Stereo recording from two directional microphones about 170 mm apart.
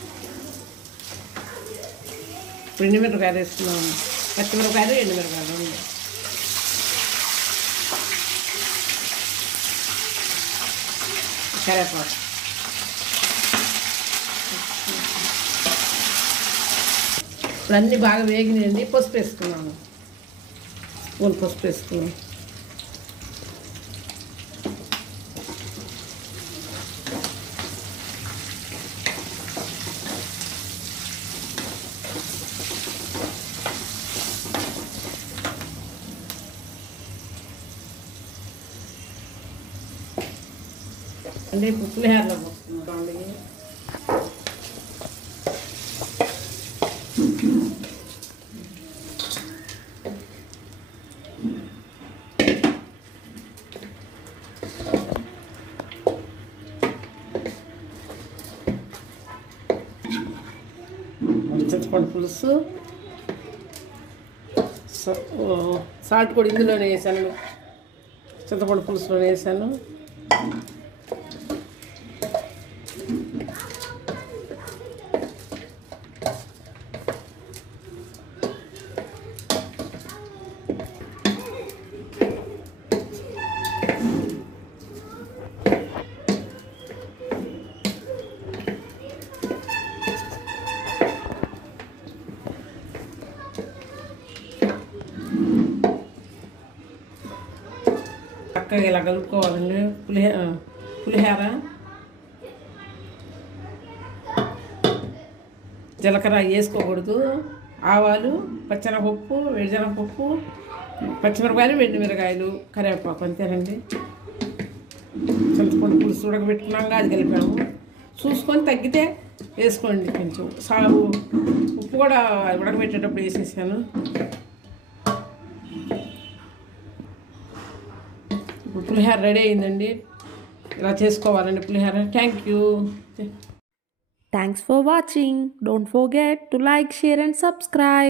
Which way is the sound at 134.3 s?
55° right (ahead or behind).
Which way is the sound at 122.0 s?
85° right.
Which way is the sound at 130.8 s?
75° right (ahead or behind).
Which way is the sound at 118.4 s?
65° right (ahead or behind).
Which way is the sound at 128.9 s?
55° right (ahead or behind).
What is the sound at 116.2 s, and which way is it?
Speech, 70° right (ahead or behind).